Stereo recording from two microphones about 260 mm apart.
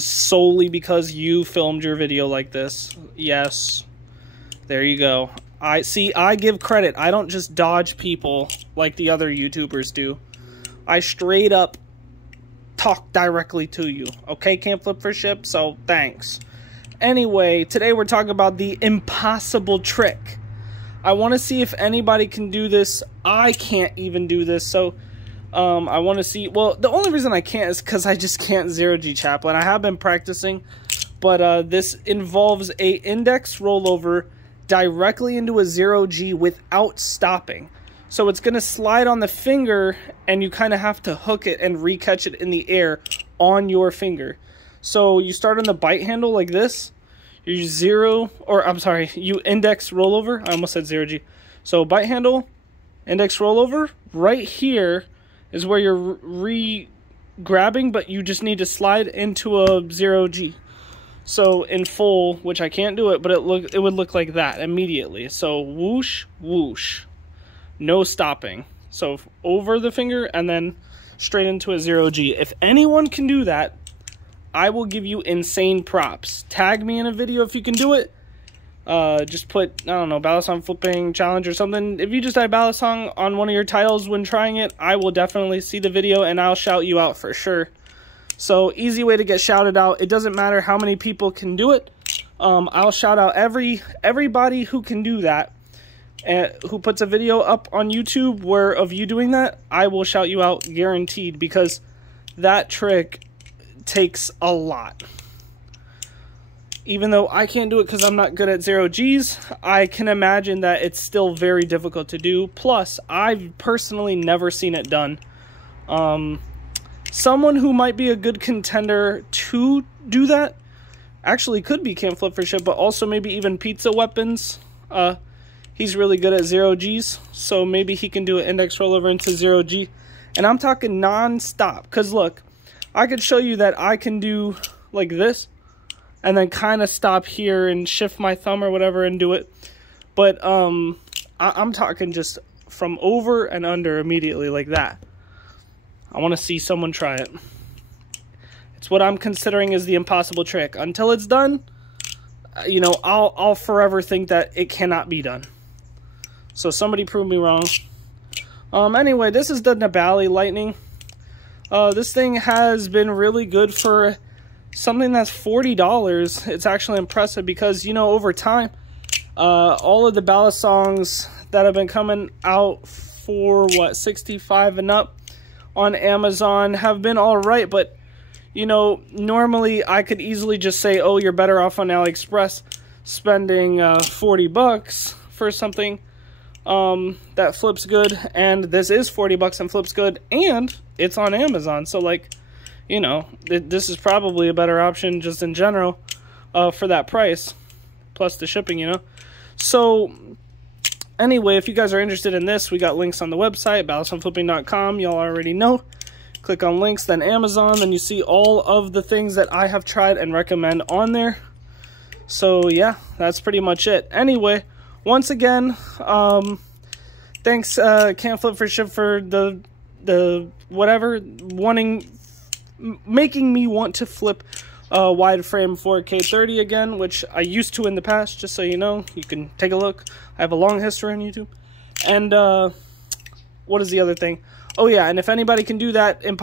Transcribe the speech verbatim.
solely because you filmed your video like this. Yes. There you go. I see, I give credit. I don't just dodge people like the other YouTubers do. I straight up talk directly to you. Okay, Can't Flip for Ship? So, thanks. Anyway, today we're talking about the impossible trick. I want to see if anybody can do this. I can't even do this, so um, I want to see... Well, the only reason I can't is because I just can't zero-G Chaplain. I have been practicing, but uh, this involves a index rollover directly into a zero-G without stopping. So it's going to slide on the finger, and you kind of have to hook it and re-catch it in the air on your finger. So you start on the bite handle like this. You zero, or I'm sorry, you index rollover. I almost said zero-G. So bite handle, index rollover. Right here is where you're re-grabbing, but you just need to slide into a zero-G. So in full, which I can't do it, but it look it would look like that immediately. So whoosh, whoosh, no stopping. So over the finger and then straight into a zero-G. If anyone can do that, I will give you insane props. Tag me in a video if you can do it. Uh, just put, I don't know, Balisong flipping challenge or something. If you just type Balisong on one of your titles when trying it, I will definitely see the video and I'll shout you out for sure. So, easy way to get shouted out. It doesn't matter how many people can do it. Um, I'll shout out every everybody who can do that, and who puts a video up on YouTube where of you doing that. I will shout you out guaranteed, because that trick takes a lot. Even though I can't do it because I'm not good at zero G's, I can imagine that it's still very difficult to do. Plus, I've personally never seen it done. Um... Someone who might be a good contender to do that actually could be Can't Flip for Ship, but also maybe even Pizza Weapons. Uh, he's really good at zero G's, so maybe he can do an index rollover into zero G. And I'm talking non-stop, because look, I could show you that I can do like this, and then kind of stop here and shift my thumb or whatever and do it. But um, I I'm talking just from over and under immediately like that. I want to see someone try it. It's what I'm considering is the impossible trick. Until it's done, you know, I'll, I'll forever think that it cannot be done. So somebody prove me wrong. Um, anyway, this is the Nabali Lightning. Uh, this thing has been really good for something that's forty dollars. It's actually impressive because, you know, over time, uh, all of the Balisongs that have been coming out for, what, sixty-five and up, on Amazon have been all right, but you know, normally I could easily just say, oh, you're better off on AliExpress spending uh, forty bucks for something um, that flips good, and this is forty bucks and flips good, and it's on Amazon, so like, you know, it, this is probably a better option just in general uh, for that price, plus the shipping, you know. So anyway, if you guys are interested in this, we got links on the website, balisong flipping dot com. Y'all already know. Click on links, then Amazon, then you see all of the things that I have tried and recommend on there. So, yeah, that's pretty much it. Anyway, once again, um, thanks, uh, Can't Flip for Ship, for the, the whatever, wanting, making me want to flip uh, wide frame four K thirty again, which I used to in the past, just so you know. You can take a look. I have a long history on YouTube. And uh, what is the other thing? Oh, yeah, and if anybody can do that,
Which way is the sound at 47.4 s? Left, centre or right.
Centre.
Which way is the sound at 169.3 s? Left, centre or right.
Right.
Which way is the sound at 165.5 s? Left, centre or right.
Centre.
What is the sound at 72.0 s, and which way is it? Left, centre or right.
Speech, right.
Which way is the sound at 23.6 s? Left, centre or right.
Centre.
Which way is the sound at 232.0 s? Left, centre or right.
Right.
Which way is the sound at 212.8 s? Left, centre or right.
Centre.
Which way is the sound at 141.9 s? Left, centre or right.
Centre.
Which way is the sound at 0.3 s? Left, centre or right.
Centre.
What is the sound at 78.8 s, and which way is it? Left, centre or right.
Speech, centre.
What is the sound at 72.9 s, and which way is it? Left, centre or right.
Speech, centre.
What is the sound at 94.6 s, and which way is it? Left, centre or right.
Speech, centre.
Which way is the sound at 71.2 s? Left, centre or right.
Centre.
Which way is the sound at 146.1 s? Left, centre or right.
Centre.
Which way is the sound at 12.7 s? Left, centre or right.
Centre.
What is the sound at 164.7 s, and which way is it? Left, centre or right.
Speech, centre.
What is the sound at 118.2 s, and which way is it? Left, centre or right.
Speech, centre.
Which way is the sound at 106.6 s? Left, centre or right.
Centre.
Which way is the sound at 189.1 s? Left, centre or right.
Centre.